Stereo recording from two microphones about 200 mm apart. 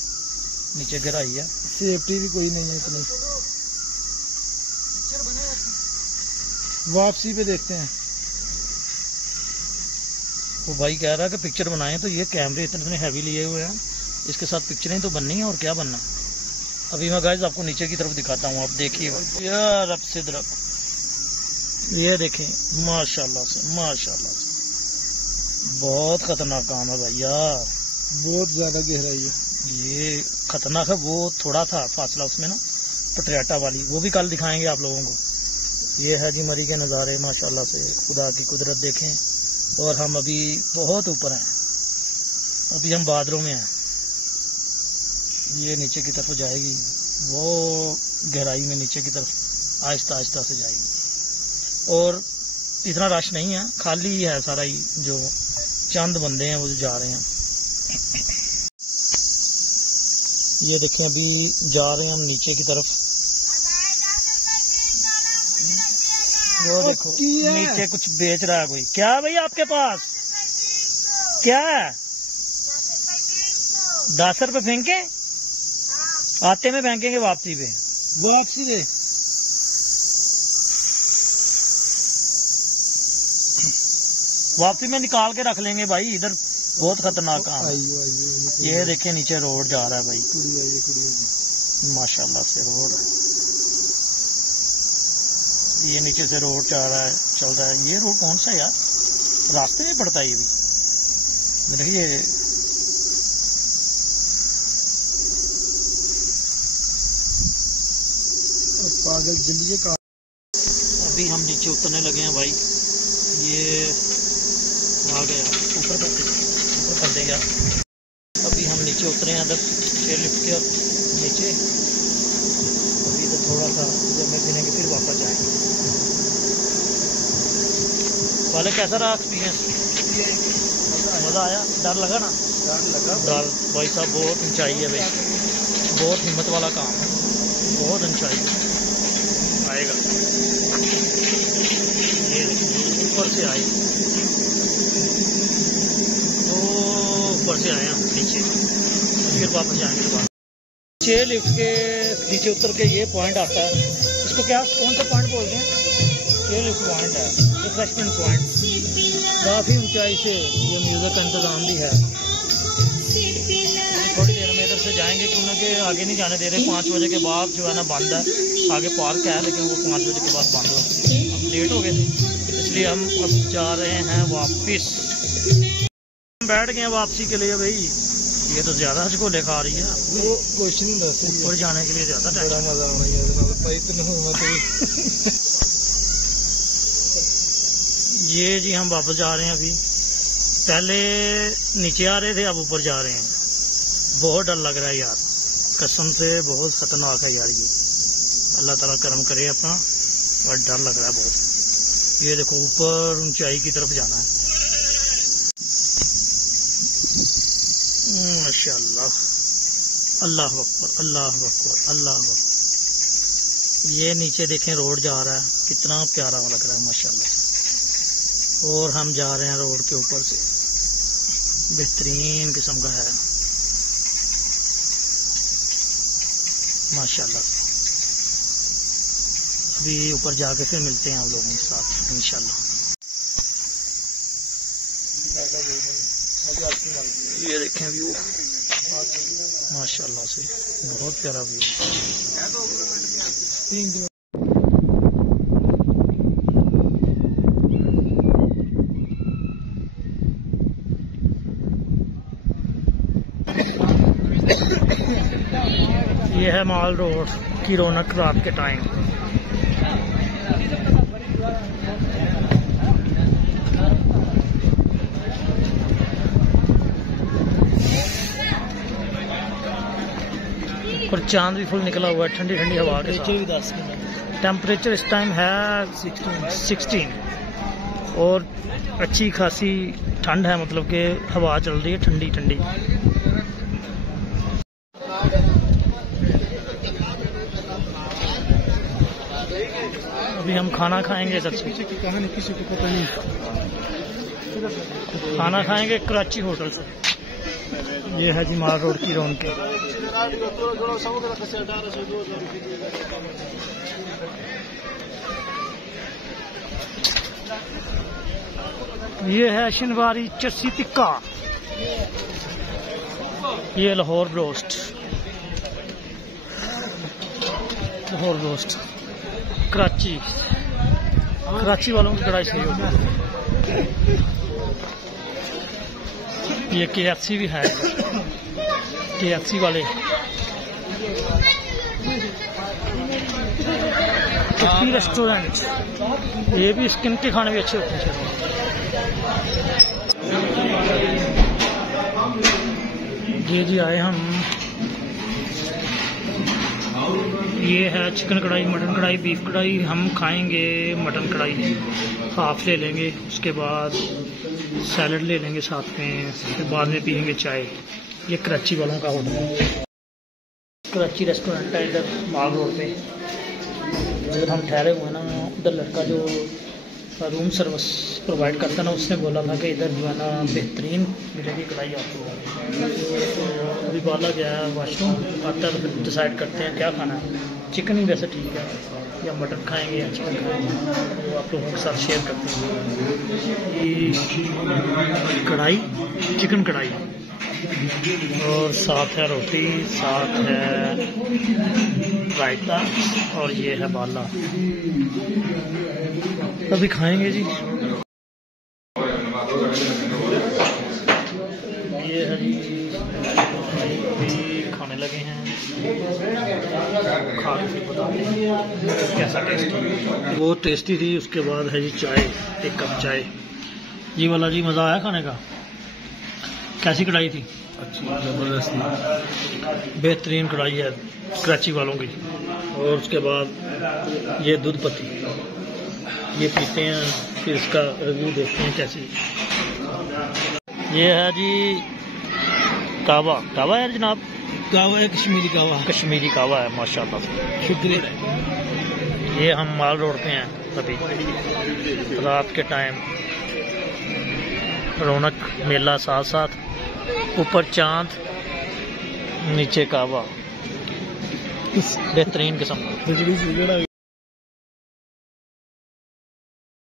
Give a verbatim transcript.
नीचे गिराई है, सेफ्टी भी कोई नहीं है इतनी। वापसी पे देखते हैं, वो भाई कह रहा है कि पिक्चर बनाए, तो ये कैमरे इतने इतने हैवी लिए हुए हैं, इसके साथ पिक्चरें तो बननी है और क्या बनना। अभी मैं गाइस आपको नीचे की तरफ दिखाता हूँ, आप देखिए यार। अब से दरक ये देखें, माशाल्लाह से माशाल्लाह से बहुत खतरनाक काम है भाई यार, बहुत ज्यादा गहराई है। ये खतरनाक है, वो थोड़ा था फासला उसमें ना, पटरियाटा वाली, वो भी कल दिखाएंगे आप लोगों को। ये है जी मरी के नज़ारे, माशाल्लाह से खुदा की कुदरत देखें। और हम अभी बहुत ऊपर हैं, अभी हम बादलों में हैं। ये नीचे की तरफ जाएगी, वो गहराई में नीचे की तरफ आहिस्ता आहिस्ता से जाएगी। और इतना रश नहीं है, खाली है सारा ही, जो चंद बंदे हैं वो जा रहे हैं। ये देखें अभी जा रहे हैं हम नीचे की तरफ। वो देखो नीचे कुछ बेच रहा है कोई। क्या भाई आपके पास क्या है? दस रुपए फेंके, आते में फेंकेंगे वापसी पे। वापसी पे वापसी में निकाल के रख लेंगे भाई, इधर बहुत खतरनाक काम है। ये देखें नीचे रोड जा रहा है भाई, माशाल्लाह से रोड है। ये नीचे से रोड जा रहा है, चल रहा है। ये रोड कौन सा यार, रास्ते में पड़ता है ये भी। देखिए पागल जल्दी का। अभी हम नीचे उतरने लगे हैं भाई। ये आ गया ऊपर कर दे, ऊपर कर देगा। अभी हम नीचे उतरे हैं, अंदर चेयर लिफ्ट के नीचे। अभी तो थोड़ा सा जब मैं गिनेंगे फिर वापस जाएंगे। वाले कैसा रहा एक्सपीरियंस? मज़ा आया? डर लगा ना? डर लगा डर भाई साहब, बहुत ऊंचाई है भाई, बहुत हिम्मत वाला काम है, बहुत ऊंचाई आएगा। ये ऊपर से आए, तो ऊपर से आए हम नीचे, फिर वापस जाएंगे दोबारा। छह लिफ्ट के नीचे उतर के ये पॉइंट आता है, इसको क्या कौन सा पॉइंट बोलते हैं? छह लिफ्ट पॉइंट है, रिफ्रेशमेंट पॉइंट। काफ़ी ऊंचाई से ये म्यूजिक का इंतजाम भी है। थोड़ी देर में इधर से जाएंगे, क्योंकि आगे नहीं जाने दे रहे। पाँच बजे के बाद जो है ना बंद है, आगे पार्क है लेकिन वो पाँच बजे के बाद बंद हो चुकी है। हम लेट हो गए थे, इसलिए हम अब जा रहे हैं वापस। हम बैठ गए हैं वापसी के लिए भाई। ये तो ज्यादा झकोले खा रही है, वो कुछ नहीं, बस ऊपर जाने के लिए ज्यादा मजा आ रही है। ये जी हम वापस जा रहे हैं। अभी पहले नीचे आ रहे थे, अब ऊपर जा रहे हैं। बहुत डर लग रहा है यार, कसम से बहुत खतरनाक है यार ये। अल्लाह ताला करम करे अपना, और डर लग रहा है बहुत। ये देखो ऊपर ऊंचाई की तरफ जाना है। माशाल्लाह, अल्लाह अकबर, अल्लाह अकबर, अल्लाह अकबर। ये नीचे देखें रोड जा रहा है, कितना प्यारा लग रहा है माशाल्लाह। और हम जा रहे हैं रोड के ऊपर से, बेहतरीन किस्म का है माशाल्लाह। अभी ऊपर जाके फिर मिलते हैं आप लोगों के साथ इंशाल्लाह। ये देखें व्यू माशाल्लाह से, बहुत प्यारा व्यू। ये है माल रोड की रौनक रात के टाइम। और चांद भी फुल निकला हुआ है ठंडी ठंडी हवा के साथ। टेम्परेचर इस टाइम है सिक्सटीन और अच्छी खासी ठंड है, मतलब कि हवा चल रही है ठंडी ठंडी। अभी हम खाना खाएंगे, सबसे किसी को पता नहीं, खाना खाएंगे कराची होटल से। ये है जी माल रोड की रौनक। ये है शनिवारी चस्सी टिक्का, ये लाहौर रोस्ट, लाहौर रोस्ट कराची, कराची वालों की कढ़ाई सही होती है। ये के एफ सी भी है, के एफ सी वाले रेस्टोरेंट, ये भी स्किन के खाने भी अच्छे होते हैं। ये जी आए हम, ये है चिकन कढ़ाई, मटन कढ़ाई, बीफ कढ़ाई। हम खाएंगे मटन कढ़ाई, हाफ ले लेंगे, उसके बाद सैलड ले लेंगे साथ में, फिर बाद में पियेंगे चाय। ये कराची वालों का होटल है, कराची रेस्टोरेंट है इधर माल रोड पे। इधर हम ठहरे हुए ना, उधर लड़का जो रूम सर्विस प्रोवाइड करता ना, उसने बोला था कि इधर जो है ना बेहतरीन मिलेगी कढ़ाई आपको। अभी बाला गया है वाशरूम, आता है तो फिर डिसाइड करते हैं क्या खाना है। चिकन ही वैसे ठीक है, या मटन खाएंगे या चिकन खाएंगे, तो आप लोगों के साथ शेयर करते हैं। ये कढ़ाई, चिकन कढ़ाई, और साथ है रोटी, साथ है रायता, और ये है बाला। अभी खाएंगे जी। ये है जी, भी खाने लगे हैं, खा के बताते हैं कैसा टेस्ट है। वो टेस्टी थी। उसके बाद है जी चाय, एक कप चाय। जी वाला जी, मज़ा आया खाने का? कैसी कढ़ाई थी? अच्छी, जबरदस्त, बेहतरीन कढ़ाई है कराची वालों की। और उसके बाद ये दूध पत्ती, ये पीते हैं, फिर इसका रिव्यू देखते हैं कैसी। ये है जी कावा, कावा है जनाब, कावा है, कश्मीरी कावा, कश्मीरी कावा है माशाल्लाह से, शुक्रिया। ये हम माल रोड पे हैं अभी, रात के टाइम, रौनक मेला साथ साथ, ऊपर चांद, नीचे कावा, बेहतरीन किस्म का।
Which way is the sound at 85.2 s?
5° left (ahead or behind).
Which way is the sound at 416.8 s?
Centre (ahead or behind).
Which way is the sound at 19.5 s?
5° left (ahead or behind).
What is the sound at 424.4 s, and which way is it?
A man's voice, centre (ahead or behind).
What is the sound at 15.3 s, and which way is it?
Speech, centre (ahead or behind).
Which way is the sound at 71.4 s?
10° right (ahead or behind).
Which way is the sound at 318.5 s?
15° left (ahead or behind).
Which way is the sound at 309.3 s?
10° left (ahead or behind).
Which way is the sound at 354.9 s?
Centre (ahead or behind).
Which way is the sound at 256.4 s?
10° left (ahead or behind).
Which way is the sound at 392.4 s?
Centre (ahead or behind).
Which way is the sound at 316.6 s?
15° left (ahead or behind).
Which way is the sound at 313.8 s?
5° left (ahead or behind).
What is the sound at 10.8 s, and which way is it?
Speech, centre (ahead or behind).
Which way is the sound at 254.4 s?
55° left (ahead or behind).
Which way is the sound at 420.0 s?
Centre (ahead or behind).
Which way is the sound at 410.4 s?
Centre (ahead or behind).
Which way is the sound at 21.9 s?
15° right (ahead or behind).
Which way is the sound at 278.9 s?
10° left (ahead or behind).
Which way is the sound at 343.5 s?
25° left (ahead or behind).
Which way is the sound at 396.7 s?
5° right (ahead or behind).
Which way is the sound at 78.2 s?
45° right (ahead or behind).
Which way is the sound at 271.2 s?
5° left (ahead or behind).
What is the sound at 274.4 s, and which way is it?
A man's voice, 10° left (ahead or behind).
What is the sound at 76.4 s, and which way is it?
Speech, centre (ahead or behind).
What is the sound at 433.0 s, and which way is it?
A man's voice, 5° right (ahead or behind).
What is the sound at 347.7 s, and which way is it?
A man's voice, 5° left (ahead or behind).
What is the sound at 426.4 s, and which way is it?
A man's voice, 5° right (ahead or behind).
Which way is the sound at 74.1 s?
Centre (ahead or behind).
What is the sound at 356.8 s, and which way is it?
A man's voice, 5° left (ahead or behind).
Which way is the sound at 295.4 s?
5° left (ahead or behind).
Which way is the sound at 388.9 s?
10° left (ahead or behind).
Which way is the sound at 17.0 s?
5° right (ahead or behind).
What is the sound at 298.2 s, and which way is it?
Speech, 15° left (ahead or behind).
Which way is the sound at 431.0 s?
10° right (ahead or behind).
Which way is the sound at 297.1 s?
Centre (ahead or behind).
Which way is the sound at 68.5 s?
5° right (ahead or behind).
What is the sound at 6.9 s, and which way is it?
Cricket, 35° right (ahead or behind).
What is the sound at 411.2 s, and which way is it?
A man's voice, centre (ahead or behind).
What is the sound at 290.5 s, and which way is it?
A man's voice, 10° left (ahead or behind).